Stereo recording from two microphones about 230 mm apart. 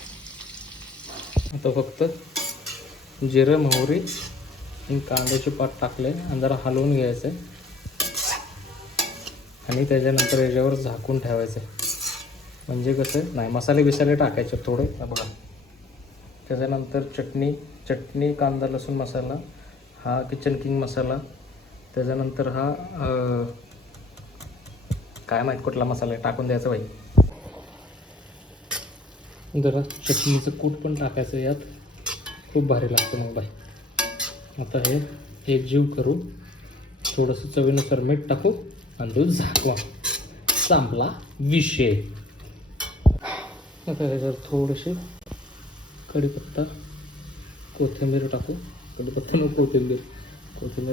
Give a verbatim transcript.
आता फक्त जिरं, मोहरी आणि कांद्याची पात टाकले आणि जरा हलवून घ्यायचं आणि त्याच्यानंतर याच्यावर झाकून ठेवायचं. म्हणजे कसं नाही मसाले बिसाले टाकायचे थोडे बघा. त्याच्यानंतर चटणी चटणी कांदा लसूण मसाला, हा किचन किंग मसाला, त्याच्यानंतर हा काय माहीत कुठला मसाला टाकून द्यायचा बाई. जरा चटणीचं कूट पण टाकायचं यात, खूप भारी लागतं मग बाई. आता हे एकजीव करू, थोडंसं चवीनुसार मीठ टाकू आणि दूध झाकवा, संपला विषय. आता ह्याच्यावर थोडेसे कढीपत्ता, कोथिंबीर टाकू. कढीपत्ता नको, कोथिंबीर कोथिंबीर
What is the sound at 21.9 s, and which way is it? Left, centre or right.
A man's voice, left.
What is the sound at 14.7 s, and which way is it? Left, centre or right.
Speech, left.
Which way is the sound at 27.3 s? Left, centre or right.
Centre.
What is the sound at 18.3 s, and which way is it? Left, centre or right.
Speech, left.